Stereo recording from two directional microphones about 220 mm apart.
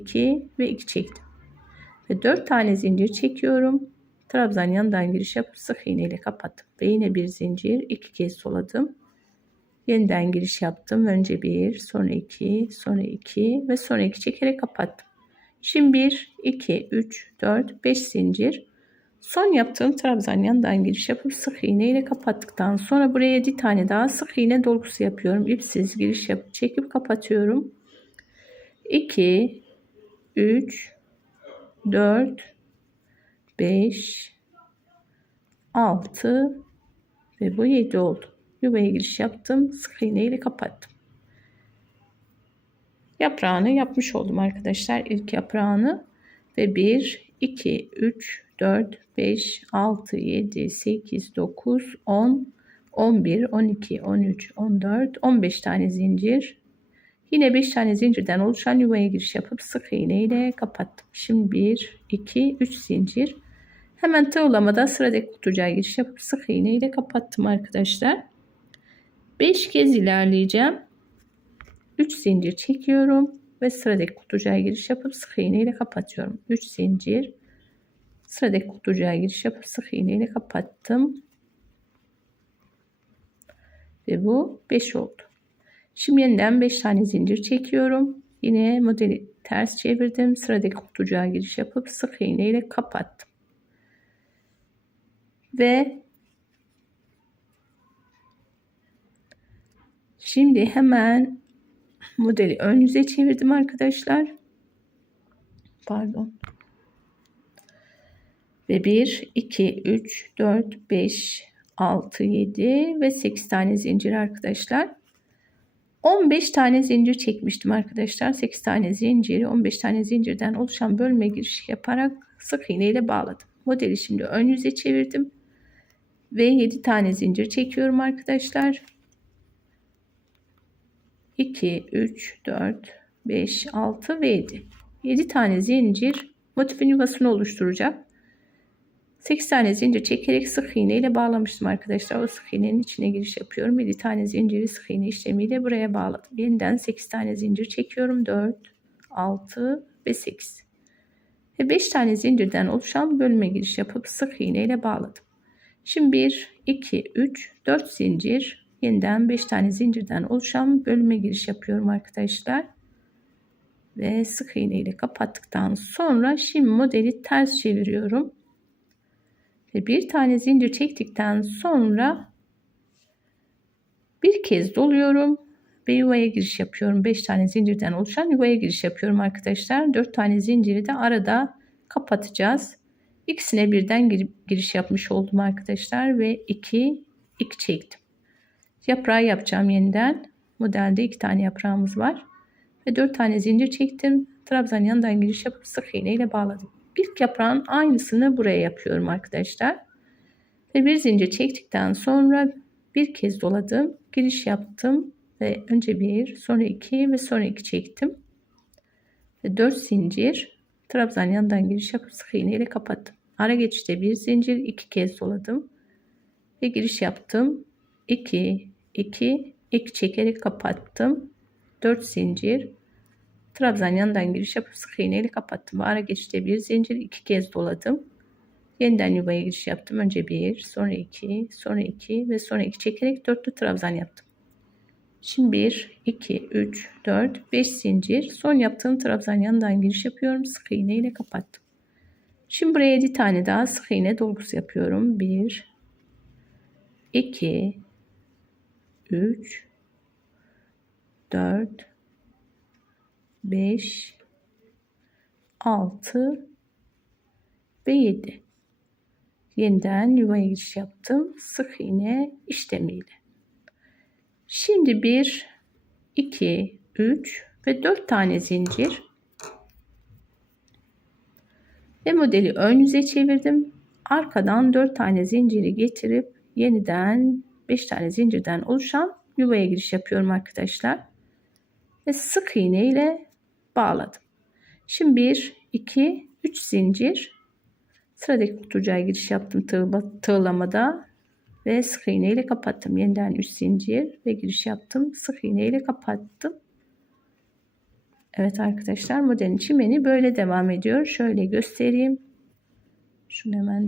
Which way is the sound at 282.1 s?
10° right (ahead or behind).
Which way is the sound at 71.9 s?
10° right (ahead or behind).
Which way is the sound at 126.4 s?
5° right (ahead or behind).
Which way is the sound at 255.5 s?
5° right (ahead or behind).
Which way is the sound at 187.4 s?
5° right (ahead or behind).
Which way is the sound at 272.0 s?
5° right (ahead or behind).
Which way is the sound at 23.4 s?
5° right (ahead or behind).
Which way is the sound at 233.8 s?
5° right (ahead or behind).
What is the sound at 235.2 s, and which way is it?
Speech, 15° right (ahead or behind).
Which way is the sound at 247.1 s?
5° right (ahead or behind).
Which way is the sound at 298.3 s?
5° right (ahead or behind).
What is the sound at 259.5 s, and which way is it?
Speech, 5° right (ahead or behind).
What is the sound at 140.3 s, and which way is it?
Speech, 10° right (ahead or behind).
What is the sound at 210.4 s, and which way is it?
Speech, 10° right (ahead or behind).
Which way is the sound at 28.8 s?
5° right (ahead or behind).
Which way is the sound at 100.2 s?
5° right (ahead or behind).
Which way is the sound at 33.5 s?
5° right (ahead or behind).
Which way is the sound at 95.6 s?
5° right (ahead or behind).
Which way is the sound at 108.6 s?
5° right (ahead or behind).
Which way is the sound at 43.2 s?
Centre (ahead or behind).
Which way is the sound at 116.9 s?
5° right (ahead or behind).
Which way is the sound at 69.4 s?
30° right (ahead or behind).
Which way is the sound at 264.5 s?
5° right (ahead or behind).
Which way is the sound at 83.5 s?
10° right (ahead or behind).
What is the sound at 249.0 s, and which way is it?
Speech, 10° right (ahead or behind).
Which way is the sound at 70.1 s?
25° right (ahead or behind).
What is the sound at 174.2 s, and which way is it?
A woman's voice, 5° right (ahead or behind).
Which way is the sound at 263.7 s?
5° right (ahead or behind).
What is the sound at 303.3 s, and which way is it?
Speech, 5° right (ahead or behind).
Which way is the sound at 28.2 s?
5° right (ahead or behind).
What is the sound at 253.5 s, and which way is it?
Speech, 5° right (ahead or behind).